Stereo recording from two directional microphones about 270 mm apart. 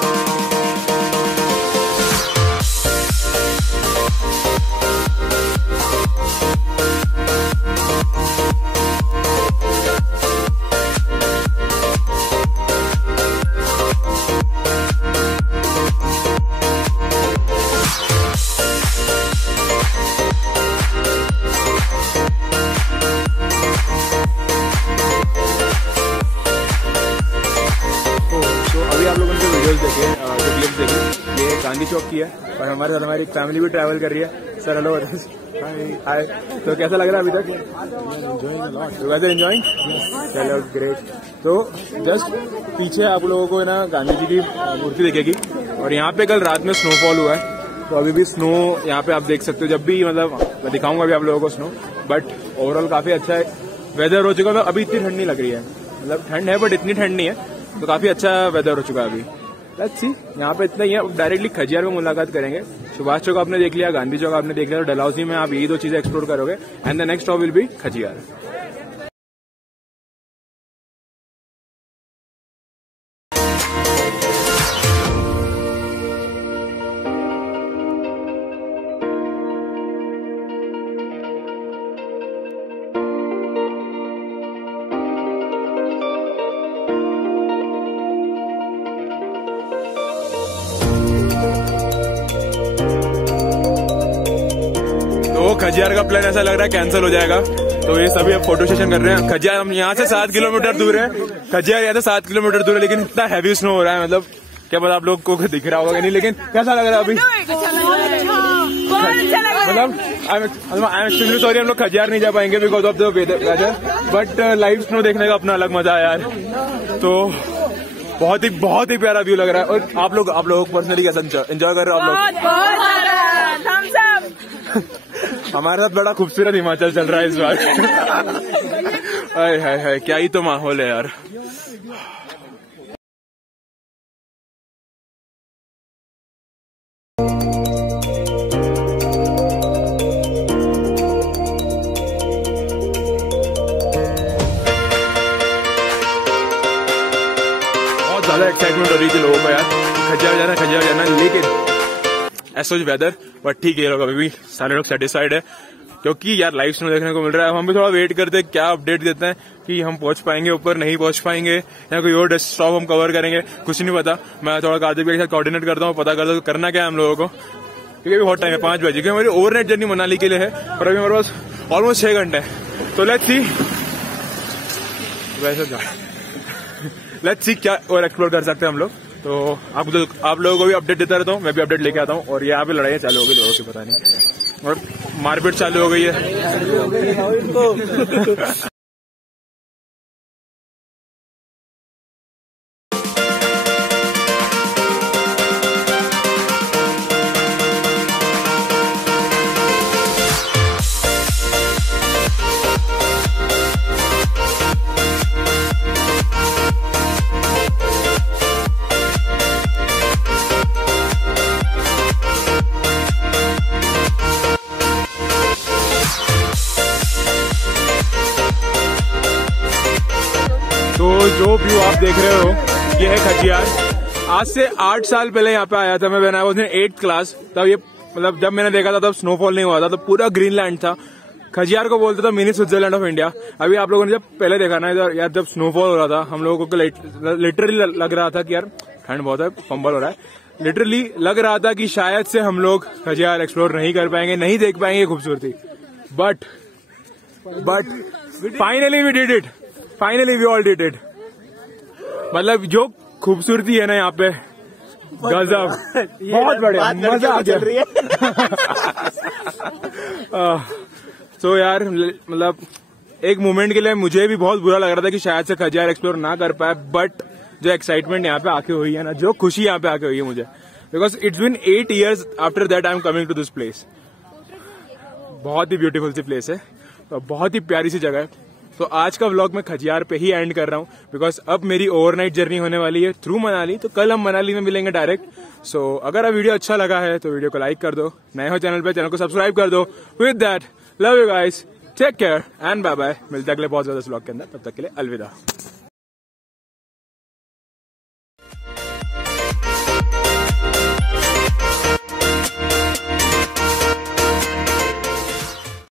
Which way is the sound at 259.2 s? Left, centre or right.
Centre.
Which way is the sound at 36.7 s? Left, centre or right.
Centre.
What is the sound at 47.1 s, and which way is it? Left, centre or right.
A man's voice, centre.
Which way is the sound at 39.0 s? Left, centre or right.
Centre.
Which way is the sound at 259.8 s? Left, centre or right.
Centre.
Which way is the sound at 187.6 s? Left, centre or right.
Left.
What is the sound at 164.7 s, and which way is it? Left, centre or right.
A man's voice, centre.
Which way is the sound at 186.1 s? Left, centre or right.
Centre.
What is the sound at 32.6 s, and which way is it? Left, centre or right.
A man's voice, centre.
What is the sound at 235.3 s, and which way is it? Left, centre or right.
A man's voice, centre.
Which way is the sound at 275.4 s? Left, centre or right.
Centre.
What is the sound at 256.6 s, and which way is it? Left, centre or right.
A man's voice, centre.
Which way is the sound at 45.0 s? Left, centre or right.
Centre.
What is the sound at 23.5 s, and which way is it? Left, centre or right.
Music, centre.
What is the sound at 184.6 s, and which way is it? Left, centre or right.
A man's voice, centre.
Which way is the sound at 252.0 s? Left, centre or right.
Centre.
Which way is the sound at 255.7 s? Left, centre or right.
Centre.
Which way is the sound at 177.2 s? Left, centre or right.
Centre.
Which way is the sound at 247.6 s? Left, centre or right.
Centre.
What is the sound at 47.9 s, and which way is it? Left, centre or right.
A man's voice, centre.